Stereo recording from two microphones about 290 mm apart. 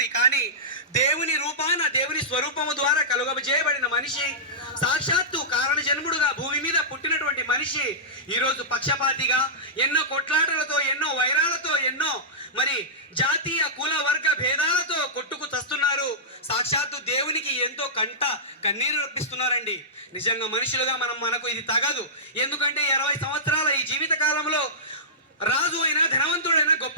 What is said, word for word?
కానీ దేవుని రూపాన దేవుని స్వరూపము ద్వారా కలుగజేయబడిన మనిషి, సాక్షాత్తు కారణ జన్ముడుగా భూమి మీద పుట్టినటువంటి మనిషి ఈరోజు పక్షపాతిగా ఎన్నో కొట్లాటలతో, ఎన్నో వైరాలతో, ఎన్నో మరి జాతీయ కుల వర్గ భేదాలతో కొట్టుకు చస్తున్నారు. సాక్షాత్తు దేవునికి ఎంతో కంట కన్నీరు రప్పిస్తున్నారండి. నిజంగా మనుషులుగా మనం మనకు ఇది తగదు. ఎందుకంటే ఇరవై సంవత్సరాల ఈ జీవిత కాలంలో రాజు అయినా ధనవంతుడైనా గొప్ప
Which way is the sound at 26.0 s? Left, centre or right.
Centre.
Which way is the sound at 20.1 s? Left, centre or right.
Centre.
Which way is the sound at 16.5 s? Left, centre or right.
Centre.